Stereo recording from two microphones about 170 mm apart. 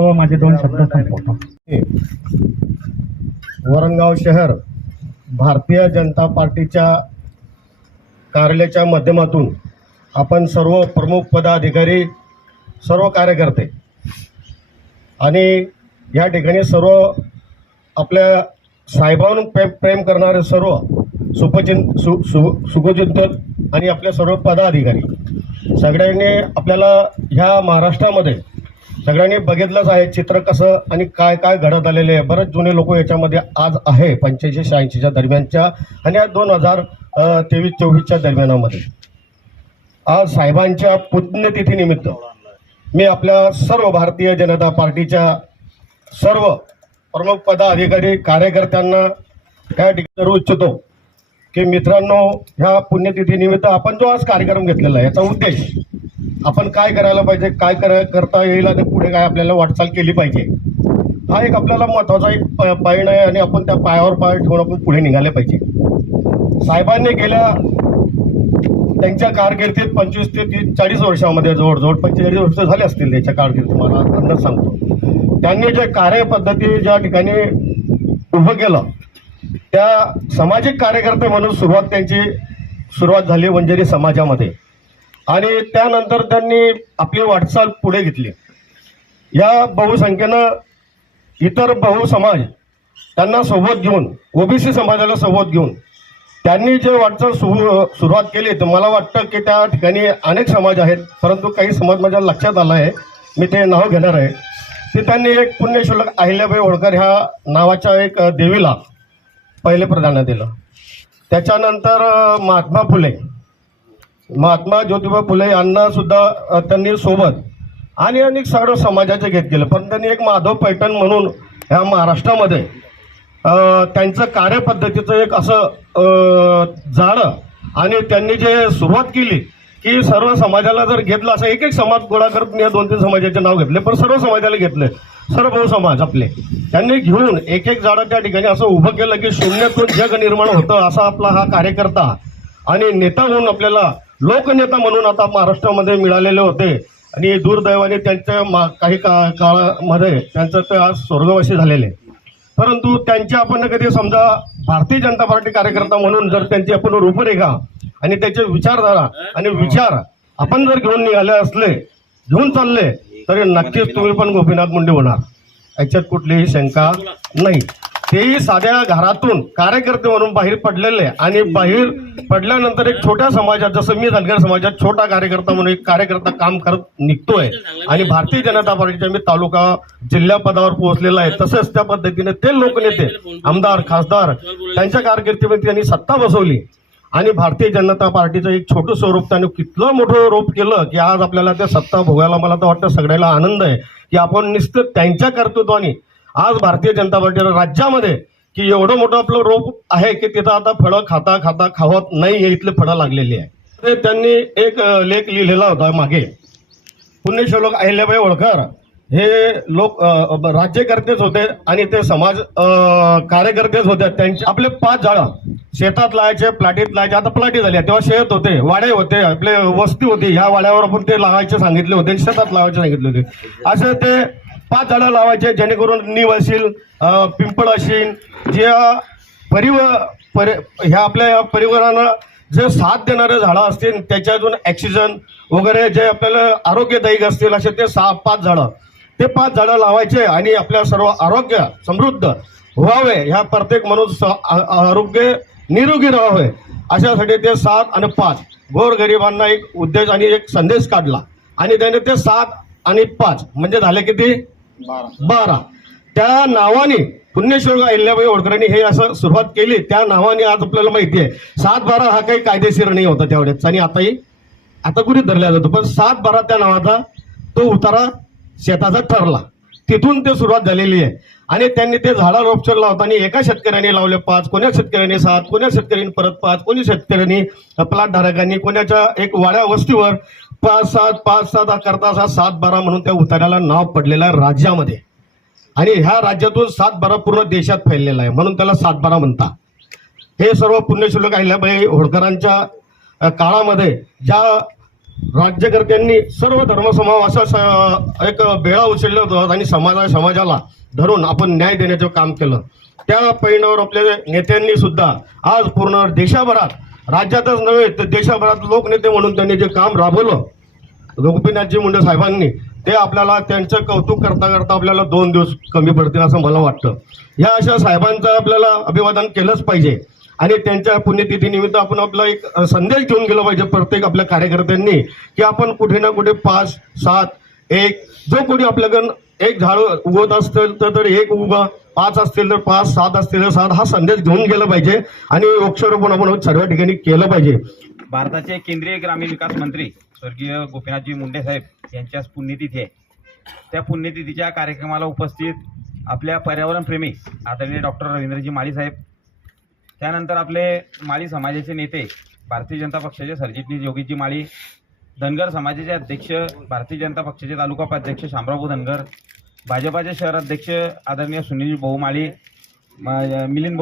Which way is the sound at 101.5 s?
40° right (ahead or behind).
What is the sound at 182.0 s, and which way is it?
A man's voice, 40° right (ahead or behind).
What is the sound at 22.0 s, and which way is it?
A man's voice, 50° right (ahead or behind).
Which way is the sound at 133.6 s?
45° right (ahead or behind).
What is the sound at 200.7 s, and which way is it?
A man's voice, 45° right (ahead or behind).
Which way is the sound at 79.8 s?
55° right (ahead or behind).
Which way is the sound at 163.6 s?
55° right (ahead or behind).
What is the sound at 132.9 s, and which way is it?
A man's voice, 30° right (ahead or behind).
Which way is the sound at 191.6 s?
25° right (ahead or behind).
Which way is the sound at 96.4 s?
40° right (ahead or behind).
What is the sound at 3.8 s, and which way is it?
A man's voice, 45° right (ahead or behind).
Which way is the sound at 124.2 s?
45° right (ahead or behind).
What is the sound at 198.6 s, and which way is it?
A man's voice, 35° right (ahead or behind).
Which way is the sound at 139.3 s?
25° left (ahead or behind).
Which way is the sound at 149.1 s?
55° right (ahead or behind).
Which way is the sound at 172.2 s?
45° right (ahead or behind).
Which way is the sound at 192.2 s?
40° right (ahead or behind).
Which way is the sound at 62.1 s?
40° right (ahead or behind).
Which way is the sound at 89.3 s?
50° right (ahead or behind).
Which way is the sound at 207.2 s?
50° right (ahead or behind).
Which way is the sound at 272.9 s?
45° right (ahead or behind).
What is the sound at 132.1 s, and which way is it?
A man's voice, 45° right (ahead or behind).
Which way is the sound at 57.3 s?
45° right (ahead or behind).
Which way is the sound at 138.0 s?
50° right (ahead or behind).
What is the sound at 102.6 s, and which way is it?
A man's voice, 50° right (ahead or behind).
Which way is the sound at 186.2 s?
45° right (ahead or behind).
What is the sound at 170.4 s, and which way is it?
A man's voice, 35° right (ahead or behind).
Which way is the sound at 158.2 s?
30° right (ahead or behind).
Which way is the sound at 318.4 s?
50° right (ahead or behind).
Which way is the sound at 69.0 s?
45° right (ahead or behind).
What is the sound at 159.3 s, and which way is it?
A man's voice, 45° right (ahead or behind).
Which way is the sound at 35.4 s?
40° right (ahead or behind).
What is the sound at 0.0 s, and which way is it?
A man's voice, 55° right (ahead or behind).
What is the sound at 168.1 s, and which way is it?
A man's voice, 30° right (ahead or behind).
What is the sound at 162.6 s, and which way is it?
A man's voice, 50° right (ahead or behind).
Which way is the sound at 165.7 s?
30° right (ahead or behind).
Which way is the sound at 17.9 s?
55° right (ahead or behind).